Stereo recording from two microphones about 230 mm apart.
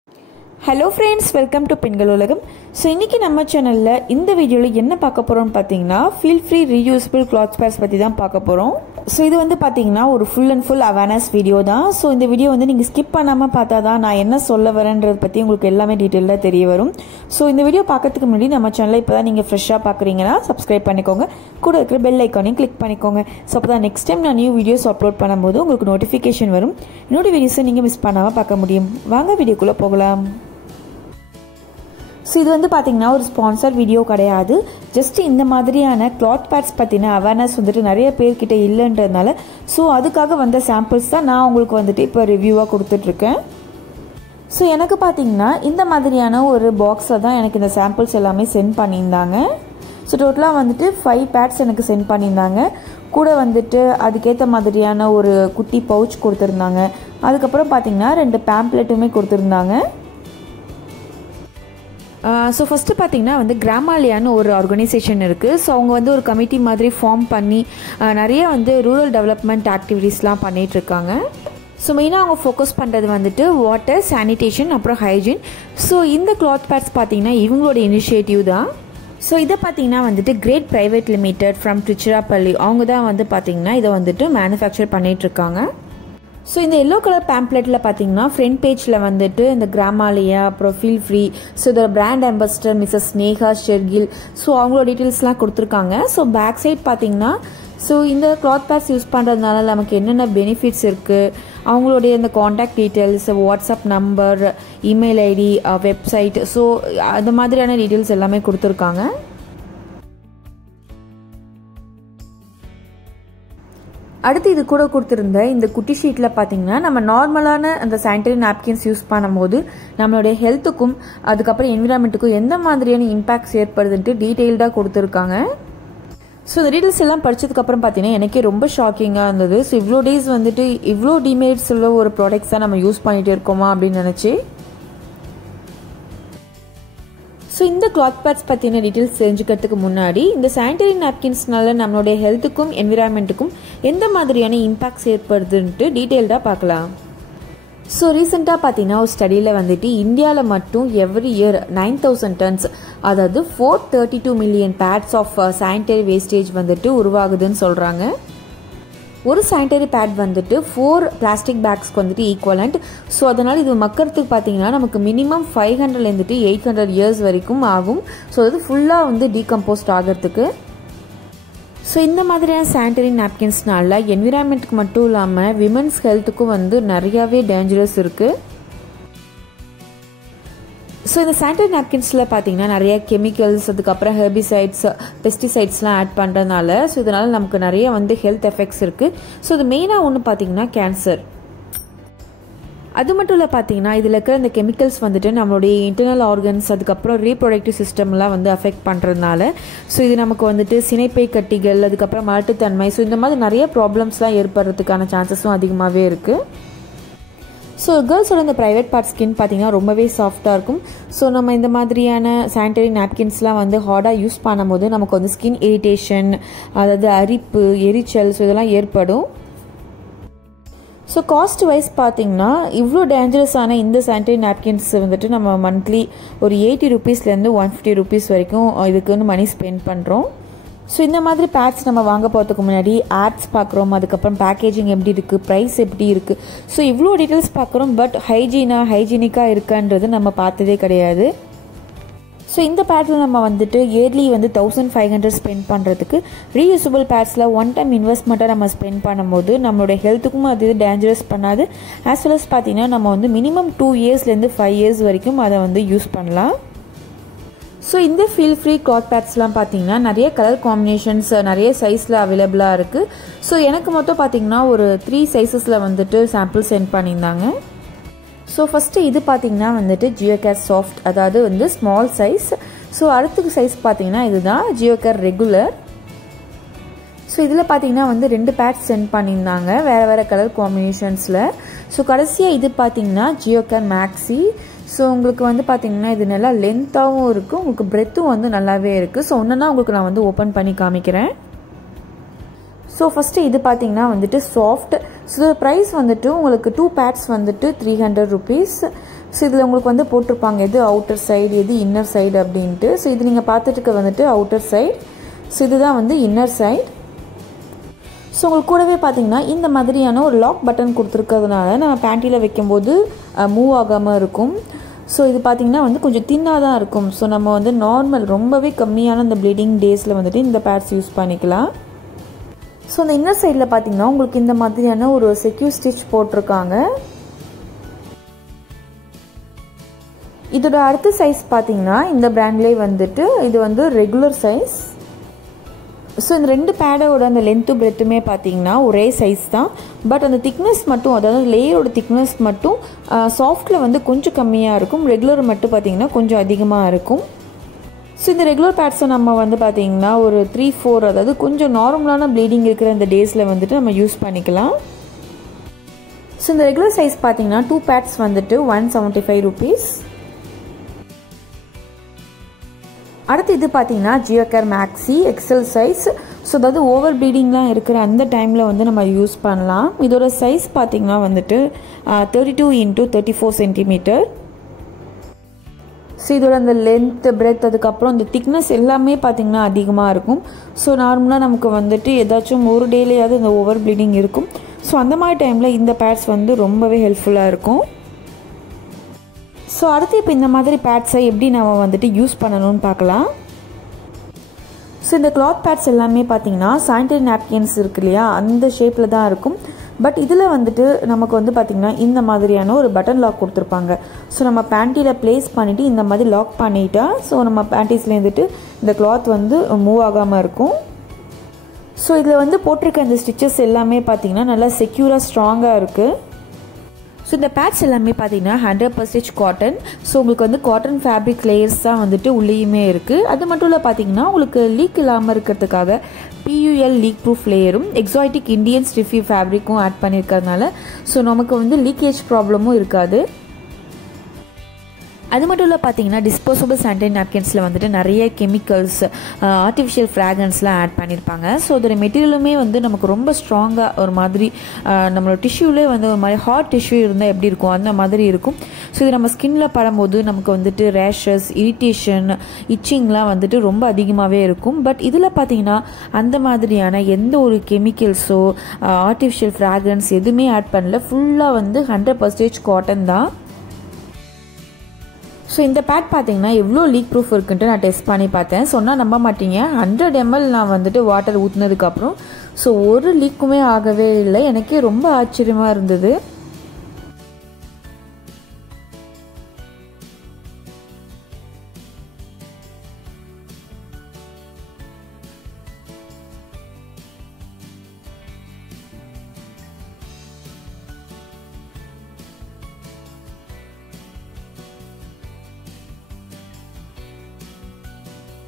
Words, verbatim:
Hello friends welcome to Pongal उलगम। सो इनकी நம்ம சேனல்ல இந்த வீடியோல என்ன பார்க்க போறோம்னு பாத்தீங்கன்னா feel free reusable cloth sparse பத்தி தான் பார்க்க போறோம்। சோ இது வந்து பாத்தீங்கன்னா ஒரு full and full awareness video தான்। சோ இந்த வீடியோ வந்து நீங்க ஸ்கிப் பண்ணாம பார்த்தா தான் நான் என்ன சொல்ல வரேன்றது பத்தி உங்களுக்கு எல்லாமே டீடைலா தெரிய வரும்। சோ இந்த வீடியோ பார்க்கிறதுக்கு முன்னாடி நம்ம சேனலை இப்போதான் நீங்க ஃப்ரெஷா பார்க்கறீங்கன்னா சப்ஸ்கிரைப் பண்ணிக்கோங்க, கூட இருக்கிற பெல் ஐகானையும் கிளிக் பண்ணிக்கோங்க। சோ அப்பதான் நெக்ஸ்ட் டைம் நான் நியூ வீடியோஸ் அப்லோட் பண்ணும்போது உங்களுக்கு நோட்டிஃபிகேஷன் வரும், என்னோட வீடியோஸை நீங்க மிஸ் பண்ணாம பார்க்க முடியும்। வாங்க வீடியோக்குள்ள போகலாம்। ஸோ இது வந்து பார்த்தீங்கன்னா ஒரு ஸ்பான்சர் வீடியோ கிடையாது, ஜஸ்ட் இந்த மாதிரியான கிளாத் பேட்ஸ் பற்றின அவேர்னஸ் வந்துட்டு நிறைய பேர்கிட்ட இல்லைன்றதுனால ஸோ அதுக்காக வந்த சாம்பிள்ஸ் தான் நான் உங்களுக்கு வந்துட்டு இப்போ ரிவ்யூவாக கொடுத்துட்ருக்கேன்। ஸோ எனக்கு பார்த்தீங்கன்னா இந்த மாதிரியான ஒரு பாக்ஸில் தான் எனக்கு இந்த சாம்பிள்ஸ் எல்லாமே சென்ட் பண்ணியிருந்தாங்க। ஸோ டோட்டலாக வந்துட்டு ஃபைவ் பேட்ஸ் எனக்கு சென்ட் பண்ணியிருந்தாங்க, கூட வந்துட்டு அதுக்கேற்ற மாதிரியான ஒரு குட்டி பவுச் கொடுத்துருந்தாங்க, அதுக்கப்புறம் பார்த்தீங்கன்னா ரெண்டு பேம்ப்ளெட்டுமே கொடுத்துருந்தாங்க। ஸோ ஃபஸ்ட்டு பார்த்திங்கன்னா வந்து கிராமாலியான்னு ஒரு ஆர்கனைசேஷன் இருக்குது। ஸோ அவங்க வந்து ஒரு கமிட்டி மாதிரி ஃபார்ம் பண்ணி நிறைய வந்து ரூரல் டெவலப்மெண்ட் ஆக்டிவிட்டீஸ்லாம் பண்ணிகிட்ருக்காங்க। ஸோ மெயினாக அவங்க ஃபோக்கஸ் பண்ணுறது வந்துட்டு வாட்டர், சானிடேஷன், அப்புறம் ஹைஜீன்। ஸோ இந்த கிளாத் பேட்ஸ் பார்த்திங்கன்னா இவங்களோட இனிஷியேட்டிவ் தான்। ஸோ இதை பார்த்திங்கன்னா வந்துட்டு great private limited from Tiruchirappalli அவங்க தான் வந்து பார்த்திங்கன்னா இதை வந்துட்டு மேனுஃபேக்சர் பண்ணிகிட்ருக்காங்க। ஸோ இந்த எல்லோ கலர் பேம்ப்ளெட்டில் பார்த்தீங்கன்னா ஃப்ரண்ட் பேஜில் வந்துட்டு இந்த கிராமாலியா, அப்புறம் ஃபீல் ஃப்ரீ, ஸோ இதோட brand ambassador Mrs Sneha Shergill, so அவங்களோட டீட்டெயில்ஸ்லாம் கொடுத்துருக்காங்க। ஸோ பேக் சைட் பார்த்தீங்கன்னா ஸோ இந்த கிளாத் பேட்ஸ் யூஸ் பண்ணுறதுனால நமக்கு என்னென்ன பெனிஃபிட்ஸ் இருக்குது, அவங்களுடைய இந்த contact details, WhatsApp number, email ID, website, so அந்த மாதிரியான டீட்டெயில்ஸ் எல்லாமே கொடுத்துருக்காங்க। அடுத்து இது கூட கொடுத்துருந்த இந்த குட்டி ஷீட்டில் பார்த்தீங்கன்னா நம்ம நார்மலான அந்த சானிடரி நாப்கின்ஸ் யூஸ் பண்ணும்போது நம்மளுடைய ஹெல்த்துக்கும் அதுக்கப்புறம் என்விரான்மெண்ட்டுக்கும் எந்த மாதிரியான இம்பாக்ட்ஸ் ஏற்படுதுன்ட்டு டீட்டெயில்டாக கொடுத்துருக்காங்க। ஸோ இந்த டீட்டெயில்ஸ் எல்லாம் படித்ததுக்கப்புறம் பார்த்தீங்கன்னா எனக்கே ரொம்ப ஷாக்கிங்காக இருந்தது। ஸோ இவ்வளோ டேஸ் வந்துட்டு இவ்வளோ டிமேட்ஸ் உள்ள ஒரு ப்ராடக்ட்ஸ் தான் நம்ம யூஸ் பண்ணிகிட்டே இருக்கோமா அப்படின்னு நினச்சி। ஸோ இந்த கிளாத் பேட்ஸ் பற்றின டீட்டெயில்ஸ் தெரிஞ்சுக்கிறதுக்கு முன்னாடி இந்த சானிடரி நாப்கின்ஸ்னால நம்மளுடைய ஹெல்த்துக்கும் என்விரான்மெண்ட்டுக்கும் எந்த மாதிரியான இம்பாக்ட்ஸ் ஏற்படுதுன்ட்டு டீட்டெயில்டாக பார்க்கலாம்। ஸோ ரீசெண்டாக பார்த்தீங்கன்னா ஒரு ஸ்டடியில் வந்துட்டு இந்தியாவில் மட்டும் every year nine thousand tons அதாவது four thirty two million bats of sanitary wastage வந்துட்டு உருவாகுதுன்னு சொல்கிறாங்க। ஒரு சானிடரி பேட் வந்துட்டு ஃபோர் பிளாஸ்டிக் பேக்ஸ்க்கு வந்துட்டு ஈக்குவலண்ட்। ஸோ அதனால் இது மக்கறதுக்கு பார்த்தீங்கன்னா நமக்கு minimum five ஹண்ட்ரட்லேருந்துட்டு eight hundred years வரைக்கும் ஆகும்। ஸோ அது ஃபுல்லாக வந்து டீகம்போஸ்ட் ஆகிறதுக்கு। ஸோ இந்த மாதிரியான சானிடரி நாப்கின்ஸ்னால என்விரான்மெண்ட்டுக்கு மட்டும் இல்லாமல் விமன்ஸ் ஹெல்த்துக்கும் வந்து நிறையாவே டேஞ்சரஸ் இருக்குது। ஸோ இந்த சானிடரி நாப்கின்ஸில் பார்த்தீங்கன்னா நிறைய கெமிக்கல்ஸ், அதுக்கப்புறம் ஹெர்பிசைட்ஸ், பெஸ்டிசைட்ஸ்லாம் ஆட் பண்ணுறதுனால ஸோ இதனால் நமக்கு நிறைய வந்து ஹெல்த் எஃபெக்ட்ஸ் இருக்குது। ஸோ இது மெயினாக ஒன்று பார்த்தீங்கன்னா கேன்சர், அது மட்டும் இல்லை பார்த்தீங்கன்னா இதில் இருக்கிற இந்த கெமிக்கல்ஸ் வந்துட்டு நம்மளுடைய இன்டர்னல் ஆர்கன்ஸ், அதுக்கப்புறம் ரீப்ரொடக்டிவ் சிஸ்டம்லாம் வந்து அஃபெக்ட் பண்ணுறதுனால ஸோ இது நமக்கு வந்துட்டு சினைப்பை கட்டிகள், அதுக்கப்புறம் மலட்டுத்தன்மை, ஸோ இந்த மாதிரி நிறைய ப்ராப்ளம்ஸ்லாம் ஏற்படுறதுக்கான சான்சஸும் அதிகமாகவே இருக்குது। ஸோ கேர்ள்ஸோட இந்த ப்ரைவேட் பார்ட் ஸ்கின் பார்த்தீங்கன்னா ரொம்பவே சாஃப்டாக இருக்கும்। ஸோ நம்ம இந்த மாதிரியான சானிடரி நாப்கின்ஸ்லாம் வந்து ஹார்டாக யூஸ் பண்ணும்போது நமக்கு வந்து ஸ்கின் இரிட்டேஷன், அதாவது அரிப்பு, எரிச்சல், ஸோ இதெல்லாம் ஏற்படும்। ஸோ காஸ்ட் வைஸ் பார்த்தீங்கன்னா இவ்வளோ டேஞ்சரஸான இந்த சானிடரி நாப்கின்ஸ் வந்துட்டு நம்ம மந்த்லி ஒரு எயிட்டி ருபீஸ்லேருந்து ஒன் ஃபிஃப்டி ருபீஸ் வரைக்கும் இதுக்கு வந்து மணி ஸ்பெண்ட் பண்ணுறோம்। ஸோ இந்த மாதிரி பேட்ஸ் நம்ம வாங்க போகிறதுக்கு முன்னாடி ஆட்ஸ் பார்க்குறோம், அதுக்கப்புறம் பேக்கேஜிங் எப்படி இருக்குது, ப்ரைஸ் எப்படி இருக்குது, ஸோ இவ்வளோ டீட்டெயில்ஸ் பார்க்குறோம், பட் ஹைஜீனாக ஹைஜீனிக்காக இருக்கான்றது நம்ம பார்த்ததே கிடையாது। ஸோ இந்த பேட்ஸில் நம்ம வந்துட்டு இயர்லி வந்து தௌசண்ட் ஃபைவ் ஹண்ட்ரட் ஸ்பெண்ட் பண்ணுறதுக்கு ரீயூசபிள் பேட்ஸில் ஒன் டைம் இன்வெஸ்ட்மெண்ட்டாக நம்ம ஸ்பெண்ட் பண்ணும்போது நம்மளோட ஹெல்த்துக்கும் அது டேஞ்சரஸ் பண்ணாது, ஆஸ் வெல் அஸ் பார்த்தீங்கன்னா நம்ம வந்து மினிமம் டூ இயர்ஸ்லேருந்து ஃபைவ் இயர்ஸ் வரைக்கும் அதை வந்து யூஸ் பண்ணலாம்। ஸோ இந்த ஃபீல் ஃப்ரீ கிளாத் பேட்ஸ்லாம் பார்த்தீங்கன்னா நிறைய கலர் காம்பினேஷன்ஸ் நிறைய சைஸில் அவைலபிளாக இருக்குது. ஸோ எனக்கு மொத்தம் பார்த்தீங்கன்னா ஒரு த்ரீ சைஸஸில் வந்துட்டு சாம்பிள் சென்ட் பண்ணியிருந்தாங்க. ஸோ ஃபஸ்ட்டு இது பார்த்தீங்கன்னா வந்துட்டு ஜியோகேர் சாஃப்ட், அதாவது வந்து ஸ்மால் சைஸ். ஸோ அடுத்த சைஸ் பார்த்தீங்கன்னா இதுதான் ஜியோகேர் ரெகுலர். ஸோ இதில் பார்த்தீங்கன்னா வந்து ரெண்டு பேட்ஸ் சென்ட் பண்ணியிருந்தாங்க வேறு வேறு கலர் காம்பினேஷன்ஸில். ஸோ கடைசியாக இது பார்த்தீங்கன்னா ஜியோகேர் மேக்ஸி. ஸோ உங்களுக்கு வந்து பார்த்தீங்கன்னா இது நல்லா லென்த்தாகவும் இருக்குது, உங்களுக்கு பிரெத்தும் வந்து நல்லாவே இருக்குது. ஸோ ஒன்றுனா உங்களுக்கு நான் வந்து ஓப்பன் பண்ணி காமிக்கிறேன். ஸோ ஃபஸ்ட்டு இது பார்த்தீங்கன்னா வந்துட்டு சாஃப்ட். ஸோ ப்ரைஸ் வந்துட்டு உங்களுக்கு டூ பேட்ஸ் வந்துட்டு த்ரீ ஹண்ட்ரட் ருபீஸ். ஸோ இதில் உங்களுக்கு வந்து போட்டிருப்பாங்க எது அவுட்டர் சைடு எது இன்னர் சைடு அப்படின்ட்டு. ஸோ இது நீங்கள் பார்த்துட்டு வந்துட்டு அவுட்டர் சைடு, ஸோ இதுதான் வந்து இன்னர் சைடு. ஸோ உங்களுக்கு கூடவே பார்த்தீங்கன்னா இந்த மாதிரியான ஒரு லாக் பட்டன் கொடுத்துருக்கிறதுனால நம்ம பேண்டியில் வைக்கும்போது மூவ் ஆகாமல் இருக்கும். ஸோ இது பார்த்திங்கன்னா வந்து கொஞ்சம் தின்னாக தான் இருக்கும். ஸோ நம்ம வந்து நார்மல் ரொம்பவே கம்மியான இந்த ப்ளீடிங் டேஸில் வந்துட்டு இந்த பேட்ஸ் யூஸ் பண்ணிக்கலாம். ஸோ இந்த இன்னர் சைடில் பார்த்திங்கன்னா உங்களுக்கு இந்த மாதிரியான ஒரு செக்யூர் ஸ்டிச் போட்டிருக்காங்க. இதோட அடுத்த சைஸ் பார்த்திங்கன்னா இந்த பிராண்ட்லேயே வந்துட்டு இது வந்து ரெகுலர் சைஸ். ஸோ இந்த ரெண்டு பேடோட அந்த லென்த்து பிரெத்துமே பார்த்தீங்கன்னா ஒரே சைஸ் தான். பட் அந்த திக்னஸ் மட்டும், அதாவது லேயரோட திக்னஸ் மட்டும் சாஃப்ட்டில் வந்து கொஞ்சம் கம்மியாக இருக்கும், ரெகுலர் மட்டும் பார்த்திங்கன்னா கொஞ்சம் அதிகமாக இருக்கும். ஸோ இந்த ரெகுலர் பேட்ஸை நம்ம வந்து பார்த்திங்கன்னா ஒரு த்ரீ ஃபோர் அதாவது கொஞ்சம் நார்மலான ப்ளீடிங் இருக்கிற இந்த டேஸில் வந்துட்டு நம்ம யூஸ் பண்ணிக்கலாம். ஸோ இந்த ரெகுலர் சைஸ் பார்த்திங்கன்னா டூ பேட்ஸ் வந்துட்டு ஒன் செவன்ட்டி ஃபைவ் ருபீஸ். அடுத்து இது பார்த்தீங்கன்னா ஜியோகேர் மேக்ஸி எக்ஸல் சைஸ். ஸோ அதாவது ஓவர் ப்ளீடிங்லாம் இருக்கிற அந்த டைமில் வந்து நம்ம யூஸ் பண்ணலாம். இதோட சைஸ் பார்த்தீங்கன்னா வந்துட்டு thirty two into thirty four centimetre. So இதோட அந்த லென்த் பிரெத் அதுக்கப்புறம் அந்த திக்னஸ் எல்லாமே பார்த்திங்கன்னா அதிகமாக இருக்கும். ஸோ நார்மலாக நமக்கு வந்துட்டு ஏதாச்சும் ஒரு டேலேயாவது இந்த ஓவர் ப்ளீடிங் இருக்கும். ஸோ அந்த மாதிரி டைமில் இந்த பேட்ஸ் வந்து ரொம்பவே ஹெல்ப்ஃபுல்லாக இருக்கும். ஸோ அடுத்து இப்போ இந்த மாதிரி பேட்ஸை எப்படி நம்ம வந்துட்டு யூஸ் பண்ணணும்னு பார்க்கலாம். ஸோ இந்த கிளாத் பேட்ஸ் எல்லாமே பார்த்தீங்கன்னா சானிடரி நாப்கின்ஸ் இருக்கு இல்லையா, அந்த ஷேப்பில் தான் இருக்கும். பட் இதில் வந்துட்டு நமக்கு வந்து பார்த்திங்கன்னா இந்த மாதிரியான ஒரு பட்டன் லாக் கொடுத்துருப்பாங்க. ஸோ நம்ம பேண்டியில் ப்ளேஸ் பண்ணிவிட்டு இந்த மாதிரி லாக் பண்ணிட்டா ஸோ நம்ம பேண்டிஸ்லேருந்துட்டு இந்த கிளாத் வந்து மூவ் ஆகாமல் இருக்கும். ஸோ இதில் வந்து போட்டிருக்க இந்த ஸ்டிச்சஸ் எல்லாமே பார்த்திங்கன்னா நல்லா செக்யூராக ஸ்ட்ராங்காக இருக்குது. ஸோ இந்த பேட்ஸ் எல்லாமே பார்த்தீங்கன்னா ஹண்ட்ரட் பர்சன்டேஜ் காட்டன். ஸோ உங்களுக்கு வந்து காட்டன் ஃபேப்ரிக் லேயர்ஸ் தான் வந்துட்டு உள்ளேயுமே இருக்குது. அது மட்டும் இல்லை பார்த்தீங்கன்னா உங்களுக்கு லீக் இல்லாமல் இருக்கிறதுக்காக பியூஎல் league proof லேயரும் exotic Indian ஸ்டிஃபி ஃபேப்ரிக்கும் add பண்ணியிருக்கிறதுனால so நமக்கு வந்து லீக்கேஜ் ப்ராப்ளமும் இருக்காது. அது மட்டும் இல்லை பார்த்தீங்கன்னா டிஸ்போசபிள் சானிடரி நாப்கின்ஸில் வந்துட்டு நிறைய கெமிக்கல்ஸ் ஆர்டிஃபிஷியல் ஃப்ராக்ரன்ஸ்லாம் ஆட் பண்ணியிருப்பாங்க. ஸோ அதோட மெட்டீரியலுமே வந்து நமக்கு ரொம்ப ஸ்ட்ராங்காக ஒரு மாதிரி நம்மளோட டிஷ்யூலே வந்து ஒரு மாதிரி ஹாட் டிஷ்யூ இருந்தால் எப்படி இருக்கும் அந்த மாதிரி இருக்கும். ஸோ இது நம்ம ஸ்கின்ல படும்போது நமக்கு வந்துட்டு ரேஷஸ் இரிட்டேஷன் இச்சிங்லாம் வந்துட்டு ரொம்ப அதிகமாகவே இருக்கும். பட் இதில் பார்த்தீங்கன்னா அந்த மாதிரியான எந்த ஒரு கெமிக்கல்ஸோ ஆர்டிஃபிஷியல் ஃப்ராக்ரன்ஸ் எதுவுமே ஆட் பண்ணல. ஃபுல்லாக வந்து ஹண்ட்ரட் பர்சன்டேஜ் காட்டன் தான். ஸோ இந்த பேட் பார்த்தீங்கன்னா எவ்வளோ லீக் ப்ரூஃப் இருக்குன்ட்டு நான் டெஸ்ட் பண்ணி பார்த்தேன். சொன்னால் நம்ப மாட்டீங்க, ஹண்ட்ரட் எம்எல் நான் வந்துட்டு வாட்டர் ஊற்றுனதுக்கப்புறம் ஸோ ஒரு லீக்குமே ஆகவே இல்லை. எனக்கே ரொம்ப ஆச்சரியமாக இருந்தது.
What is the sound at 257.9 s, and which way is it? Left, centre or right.
A woman's voice, left.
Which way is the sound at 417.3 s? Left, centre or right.
Left.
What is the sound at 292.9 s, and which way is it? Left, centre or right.
A woman's voice, centre.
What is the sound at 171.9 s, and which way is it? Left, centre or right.
A woman's voice, left.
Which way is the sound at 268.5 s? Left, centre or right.
Centre.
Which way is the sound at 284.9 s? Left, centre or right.
Centre.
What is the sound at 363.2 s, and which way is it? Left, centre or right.
A woman's voice, centre.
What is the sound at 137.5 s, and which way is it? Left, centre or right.
A woman's voice, left.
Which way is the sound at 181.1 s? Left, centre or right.
Left.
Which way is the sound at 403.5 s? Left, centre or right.
Left.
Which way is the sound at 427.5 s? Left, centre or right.
Left.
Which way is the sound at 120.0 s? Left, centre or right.
Left.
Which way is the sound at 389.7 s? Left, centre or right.
Left.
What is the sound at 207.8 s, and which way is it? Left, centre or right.
A woman's voice, centre.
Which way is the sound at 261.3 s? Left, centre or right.
Left.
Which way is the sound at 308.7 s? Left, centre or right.
Centre.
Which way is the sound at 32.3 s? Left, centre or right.
Centre.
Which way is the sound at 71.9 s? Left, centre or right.
Left.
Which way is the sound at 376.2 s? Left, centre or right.
Centre.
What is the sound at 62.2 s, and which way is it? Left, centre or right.
A woman's voice, left.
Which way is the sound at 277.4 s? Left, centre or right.
Centre.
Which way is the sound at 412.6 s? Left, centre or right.
Left.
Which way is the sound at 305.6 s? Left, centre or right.
Centre.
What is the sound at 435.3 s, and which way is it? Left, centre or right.
A woman's voice, left.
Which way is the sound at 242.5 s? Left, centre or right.
Left.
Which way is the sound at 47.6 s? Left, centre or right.
Left.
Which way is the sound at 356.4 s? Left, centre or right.
Centre.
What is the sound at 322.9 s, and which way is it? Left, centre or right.
A woman's voice, centre.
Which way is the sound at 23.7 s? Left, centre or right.
Left.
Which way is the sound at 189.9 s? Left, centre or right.
Left.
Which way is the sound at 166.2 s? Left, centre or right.
Left.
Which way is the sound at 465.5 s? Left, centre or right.
Left.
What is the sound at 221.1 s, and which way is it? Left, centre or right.
A woman's voice, centre.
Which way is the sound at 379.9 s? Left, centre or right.
Left.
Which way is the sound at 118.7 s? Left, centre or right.
Centre.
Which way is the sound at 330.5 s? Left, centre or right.
Centre.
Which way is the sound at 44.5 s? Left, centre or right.
Left.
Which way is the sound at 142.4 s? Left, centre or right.
Left.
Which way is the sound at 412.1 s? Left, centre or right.
Centre.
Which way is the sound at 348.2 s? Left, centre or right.
Left.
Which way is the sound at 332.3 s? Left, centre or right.
Centre.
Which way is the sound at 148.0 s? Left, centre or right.
Centre.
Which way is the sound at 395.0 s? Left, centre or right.
Centre.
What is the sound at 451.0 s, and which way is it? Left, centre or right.
A woman's voice, left.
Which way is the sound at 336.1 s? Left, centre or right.
Centre.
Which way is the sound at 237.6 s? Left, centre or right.
Left.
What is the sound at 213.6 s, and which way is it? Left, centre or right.
A woman's voice, left.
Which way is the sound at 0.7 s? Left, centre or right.
Left.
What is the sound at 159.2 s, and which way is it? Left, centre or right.
A woman's voice, left.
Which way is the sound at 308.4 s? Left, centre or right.
Centre.